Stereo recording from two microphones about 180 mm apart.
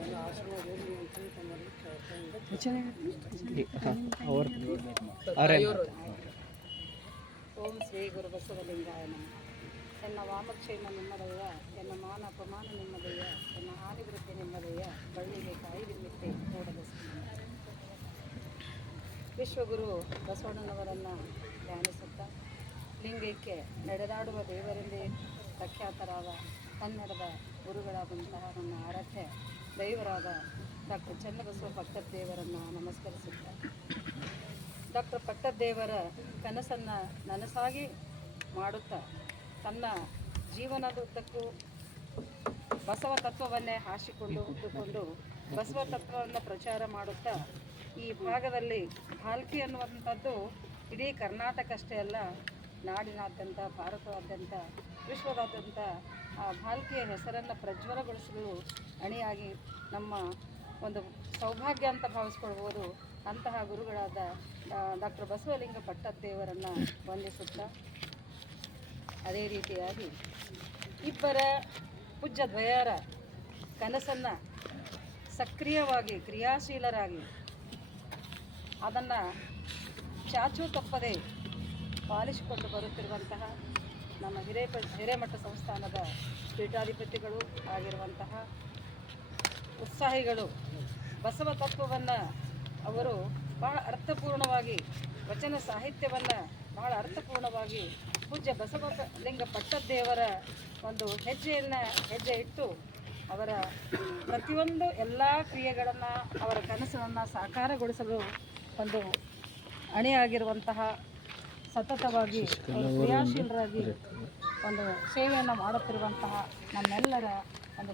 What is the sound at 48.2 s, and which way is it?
Speech, 10° right (ahead or behind).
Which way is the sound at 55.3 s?
10° right (ahead or behind).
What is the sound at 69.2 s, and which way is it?
Speech, 10° right (ahead or behind).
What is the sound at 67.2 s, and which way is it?
Speech, 25° left (ahead or behind).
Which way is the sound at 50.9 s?
10° right (ahead or behind).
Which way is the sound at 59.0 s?
15° right (ahead or behind).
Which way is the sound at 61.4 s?
20° right (ahead or behind).